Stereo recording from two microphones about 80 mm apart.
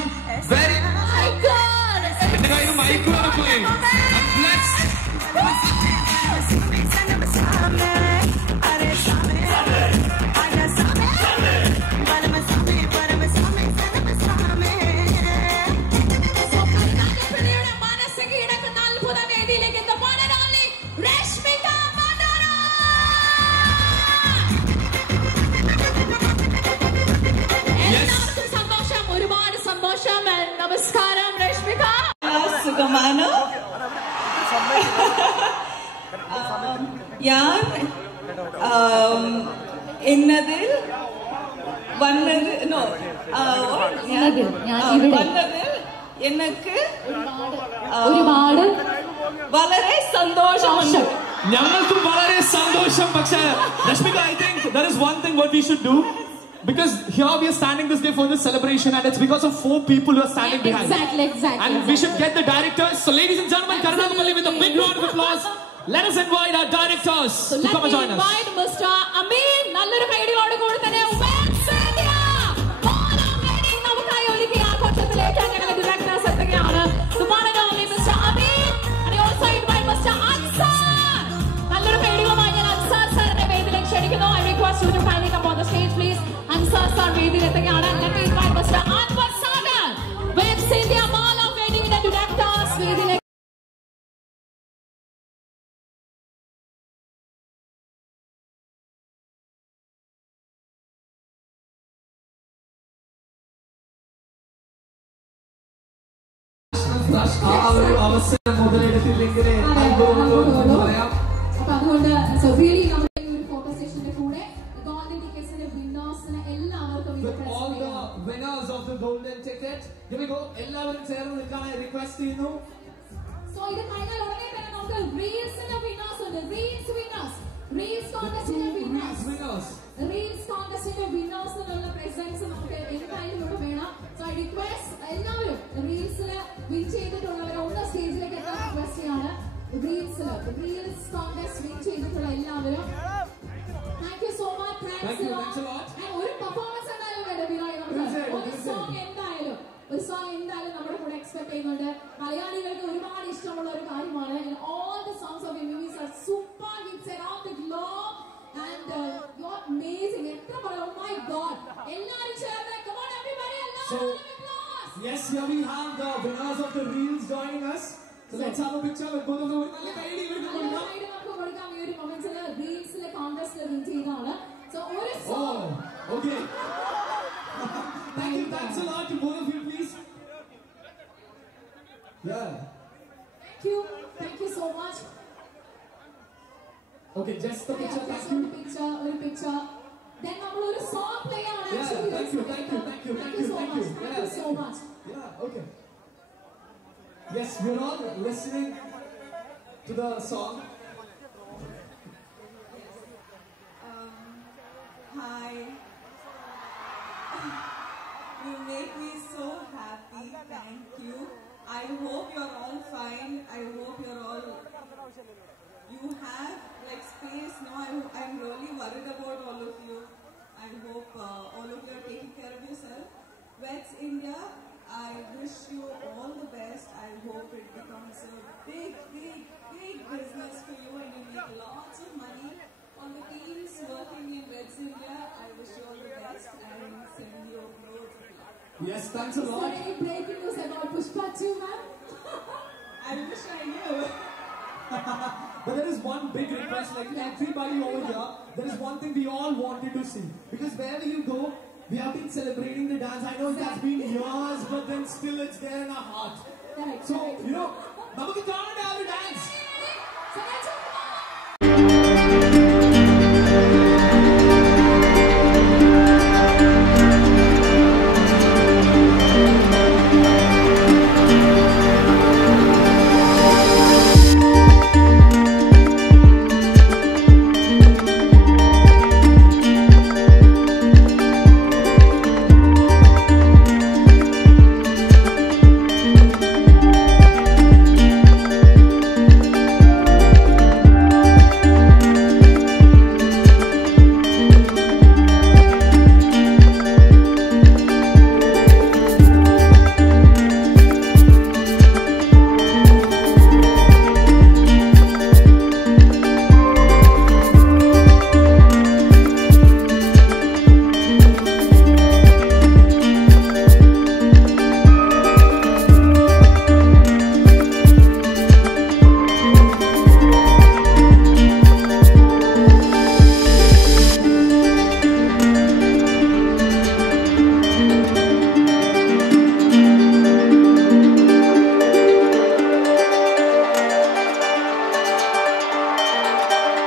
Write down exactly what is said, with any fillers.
Very. My God! Teka yung mic ko ako eh. Ang bless. Sugamano? um, yaar um, innadil vannadil no vannadil vannadil enakku orupaadu valare sandosham njangalku valare sandosham pakshe Rashmika, I think there is one thing what we should do. Because here we are standing this day for this celebration and it's because of four people who are standing yeah, behind. Exactly, exactly. And exactly. we should get the directors. So ladies and gentlemen, Karunakamalli with a big round of applause. Let us invite our directors so to come and join us. Let me invite Mister Amin. Nallara kaidiyode kodu thane Westdia. All our ready namakai oliki aa kochathilekku ഞങ്ങളുടെ directors എത്തുകയാണ്. The one and only Mister Amin. And I also invite Mister Ansar. നല്ലൊരു കൈഡികളുമായി ഞാൻ അൻസാർ സാറിനെ വേദിയിലേക്ക് ക്ഷണിക്കുന്നു. I request you to kindly come on the stage please. Ansar sir വേദിയിലെത്തുകയാണ്. Let me invite Mister Anwar Sagar. Westdia Mall of Wedding directors വേദിയിലേക്ക് അവസരം മുതലെടുത്തില്ലെങ്കിലേ പറയാം. അപ്പൊ അതുകൊണ്ട് സോ റിയലി നമ്മുടെ ഈ ഒരു ഫോട്ടോ സെഷന്റെ കൂടെ ഗോൾഡൻ ടിക്കറ്റ്സിന്റെ വിന്നേഴ്സിനെ എല്ലാവർക്കും all the winners of the golden ticket here we go എല്ലാവരും ചേർന്ന് നിൽക്കാനായി റിക്വസ്റ്റ് ചെയ്യുന്നു. സോ ഇത് കഴിഞ്ഞാൽ ഉടനെ തന്നെ നമുക്ക് റീൽസിന്റെ വിന്നേഴ്സ് ഉണ്ട്. Reels winners reels കോൺടെസ്റ്റിന്റെ winners reels കോൺടെസ്റ്റിന്റെ വിന്നേഴ്സിനുള്ള presence നമുക്ക് എന്തായാലും ഇവിടെ വേണം. സോ ഐ റിക്വസ്റ്റ് എല്ലാവരും റീൽസില് വിൻ ചെയ്തിട്ടുള്ളവരെ ഒന്ന് സ്റ്റേജിലേക്ക് എത്താൻ റിക്വസ്റ്റ് ചെയ്യാണ്. റീൽസില് റീൽസ് കോൺടെസ്റ്റ് വിൻ ചെയ്തിട്ടുള്ള എല്ലാവരും thank you so much. Thanks ഒരു പെർഫോമൻസ് എന്തായാലും വേണ്ട. ഒരു സോങ് എന്തായാലും ഒരു സോങ് എന്തായാലും നമ്മുടെ കൂടെ എക്സ്പെക്ട് ചെയ്യുന്നുണ്ട്. മലയാളികൾക്ക് ഒരുപാട് ഇഷ്ടമുള്ള ഒരു കാര്യമാണ്. All the songs of your movies R super hits around the globe and you are amazing. എത്ര പറയാം. Oh my God. എല്ലാവരും ചേർന്ന് കം ഓൺ എവരിബഡി എല്ലാവരും applause. Yes, here we have the winners of the reels joining us. So let's have a picture with both of them. നല്ല കൈഡി ഇവർക്ക് കൊടുക്കാം. ഈ ഒരു മൊമെന്റ്സിൽ റീൽസിലെ കോൺടെസ്റ്റ് വിൻ ചെയ്തതാണ്. So ഒരു song okay. Thank you, thanks a lot to both of you, please. Yeah. Thank you, thank you so much. Okay, just the picture. Thank you. Picture, a picture. Then we will a song play on. Yeah, thank you, thank you, thank you, thank you, thank you. Thank you so much. Yeah, okay. Yes, we're all listening to the song. Um, hi. You make me so happy. Thank you. I hope you're all fine. I hope you're all. You have like space. No, I, I'm really worried about all of you. I hope uh, all of you are taking care of yourself. Vets India, I wish you all the best. I hope it becomes a big, big, big business for you and you make lots of money. On the teams working in Vets India, I wish you all the best and send you loads of love. Yes, thanks a lot. Is there any breaking news about Pushpa two, ma'am? I wish I knew. But there is one big request, like everybody over here, there is one thing we all wanted to see. Because wherever you go, we have been celebrating the dance. I know it has been years, but then still it's there in our heart. Right, so, right. You know, we can't have a dance. So let's go.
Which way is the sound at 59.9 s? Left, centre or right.
Right.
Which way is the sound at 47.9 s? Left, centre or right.
Right.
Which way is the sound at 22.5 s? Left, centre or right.
Right.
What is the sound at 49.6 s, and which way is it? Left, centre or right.
A woman's voice, right.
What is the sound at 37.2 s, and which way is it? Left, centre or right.
A man's voice, right.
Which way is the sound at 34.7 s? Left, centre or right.
Right.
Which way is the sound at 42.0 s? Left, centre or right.
Right.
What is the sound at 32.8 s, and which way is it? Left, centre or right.
A woman's voice, right.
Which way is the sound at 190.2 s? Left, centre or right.
Right.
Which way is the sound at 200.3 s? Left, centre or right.
Right.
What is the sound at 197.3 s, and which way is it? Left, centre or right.
A woman's voice, right.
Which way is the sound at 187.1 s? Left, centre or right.
Right.